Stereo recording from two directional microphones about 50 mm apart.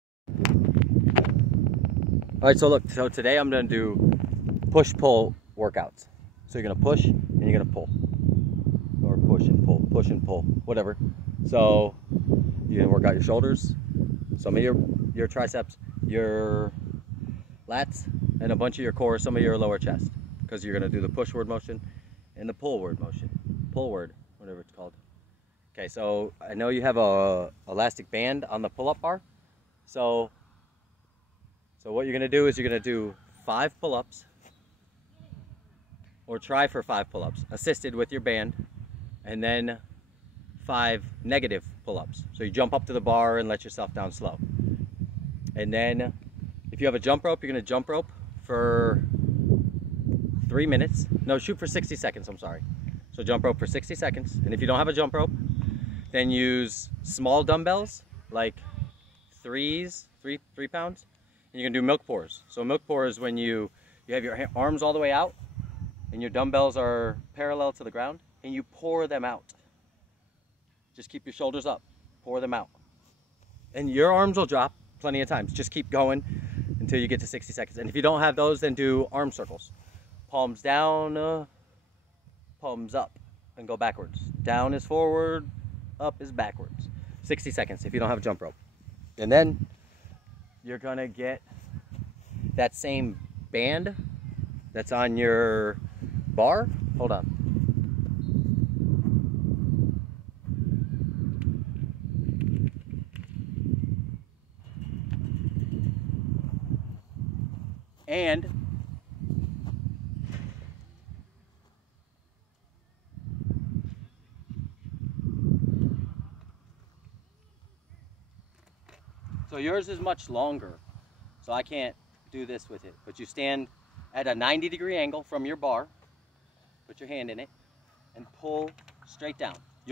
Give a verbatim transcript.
All right, so look, so today I'm gonna do push-pull workouts. So you're gonna push and you're gonna pull. Or push and pull, push and pull, whatever. So you're gonna work out your shoulders, some of your, your triceps, your lats, and a bunch of your core, some of your lower chest. Because you're gonna do the pushward motion and the pullward motion. Pullward, whatever it's called. Okay, so I know you have a elastic band on the pull-up bar. So So what you're going to do is you're going to do five pull-ups, or try for five pull-ups, assisted with your band, and then five negative pull-ups. So you jump up to the bar and let yourself down slow. And then if you have a jump rope, you're going to jump rope for three minutes. No, shoot for sixty seconds, I'm sorry. So jump rope for sixty seconds. And if you don't have a jump rope, then use small dumbbells, like threes, three, three pounds. And you're gonna do milk pours. So milk pour is when you, you have your arms all the way out and your dumbbells are parallel to the ground and you pour them out. Just keep your shoulders up, pour them out. And your arms will drop plenty of times. Just keep going until you get to sixty seconds. And if you don't have those, then do arm circles. Palms down, uh, palms up, and go backwards. Down is forward, up is backwards. sixty seconds if you don't have a jump rope. And then you're gonna get that same band that's on your bar. Hold on. And so yours is much longer, so I can't do this with it. But you stand at a ninety degree angle from your bar, put your hand in it, and pull straight down.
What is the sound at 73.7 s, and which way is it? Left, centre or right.
Speech, right.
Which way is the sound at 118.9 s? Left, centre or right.
Centre.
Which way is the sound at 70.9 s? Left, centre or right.
Centre.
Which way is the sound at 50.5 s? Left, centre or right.
Right.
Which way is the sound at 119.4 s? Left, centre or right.
Centre.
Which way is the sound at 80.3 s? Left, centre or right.
Right.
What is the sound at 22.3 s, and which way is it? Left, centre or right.
Speech, centre.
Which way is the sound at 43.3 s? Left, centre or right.
Right.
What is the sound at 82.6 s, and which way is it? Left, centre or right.
Speech, right.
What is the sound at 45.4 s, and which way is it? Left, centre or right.
Speech, right.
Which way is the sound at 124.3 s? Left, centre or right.
Centre.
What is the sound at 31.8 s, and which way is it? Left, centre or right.
Speech, right.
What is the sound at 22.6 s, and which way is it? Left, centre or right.
Speech, right.